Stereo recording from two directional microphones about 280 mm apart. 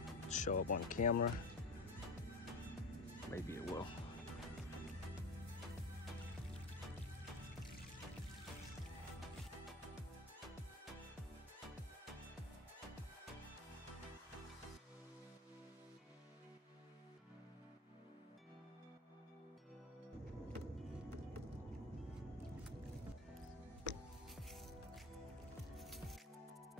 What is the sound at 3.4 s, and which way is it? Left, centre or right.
Speech, centre.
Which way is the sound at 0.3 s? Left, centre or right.
Left.